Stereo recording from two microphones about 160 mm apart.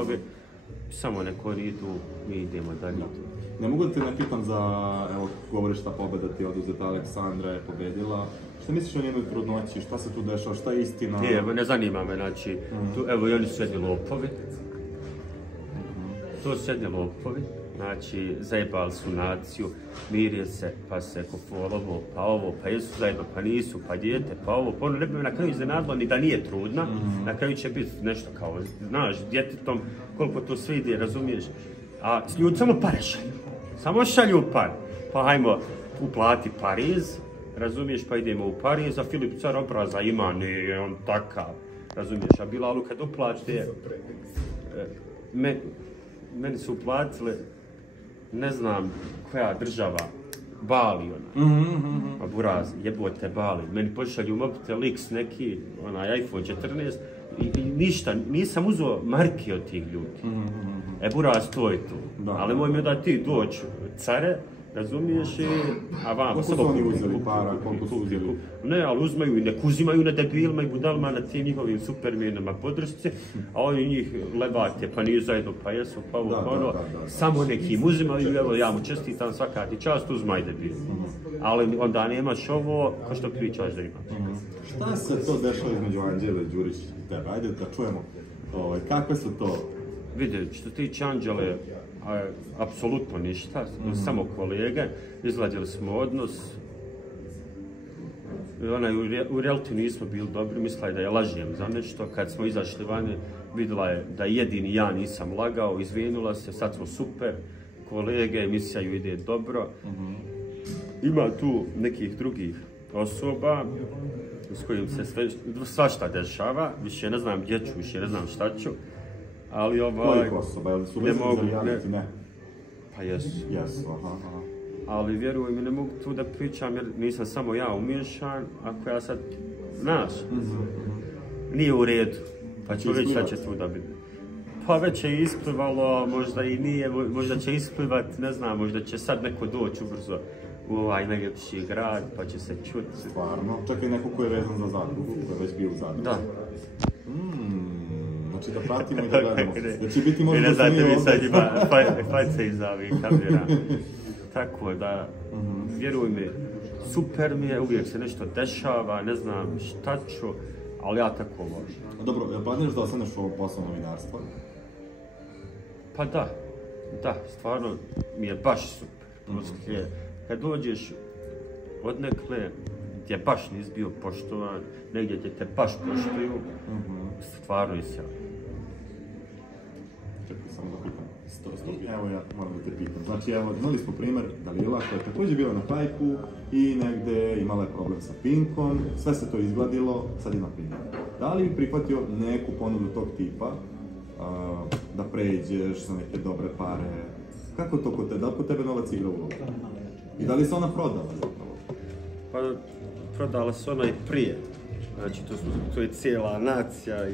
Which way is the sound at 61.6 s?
70° right (ahead or behind).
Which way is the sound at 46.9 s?
15° right (ahead or behind).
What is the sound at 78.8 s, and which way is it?
A man's voice, 25° right (ahead or behind).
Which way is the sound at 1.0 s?
15° right (ahead or behind).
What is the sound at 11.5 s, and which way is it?
A man's voice, 20° right (ahead or behind).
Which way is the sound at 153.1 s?
90° right.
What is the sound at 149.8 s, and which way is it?
A man's voice, 85° right.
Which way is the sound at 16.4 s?
20° right (ahead or behind).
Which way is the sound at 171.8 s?
10° right (ahead or behind).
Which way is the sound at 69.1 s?
15° right (ahead or behind).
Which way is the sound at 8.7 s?
50° right (ahead or behind).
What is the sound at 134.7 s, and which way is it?
A man's voice, 15° right (ahead or behind).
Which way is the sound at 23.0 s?
15° right (ahead or behind).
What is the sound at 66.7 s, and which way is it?
A man's voice, 45° right (ahead or behind).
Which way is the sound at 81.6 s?
15° right (ahead or behind).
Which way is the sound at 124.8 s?
15° right (ahead or behind).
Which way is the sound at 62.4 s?
10° right (ahead or behind).